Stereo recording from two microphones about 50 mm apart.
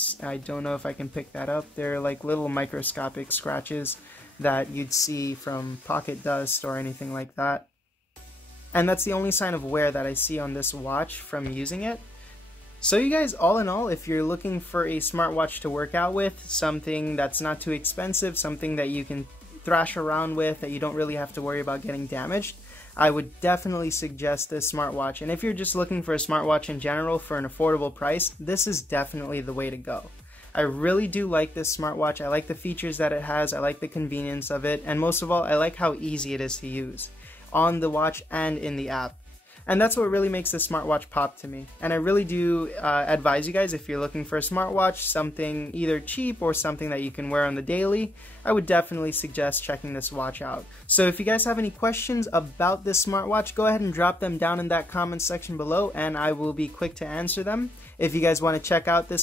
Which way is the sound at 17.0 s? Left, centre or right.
Left.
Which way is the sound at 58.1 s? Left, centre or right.
Left.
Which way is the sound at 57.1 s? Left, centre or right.
Left.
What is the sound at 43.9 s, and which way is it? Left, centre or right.
Speech, centre.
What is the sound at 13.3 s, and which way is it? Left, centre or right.
Speech, left.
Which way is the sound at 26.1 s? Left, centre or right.
Centre.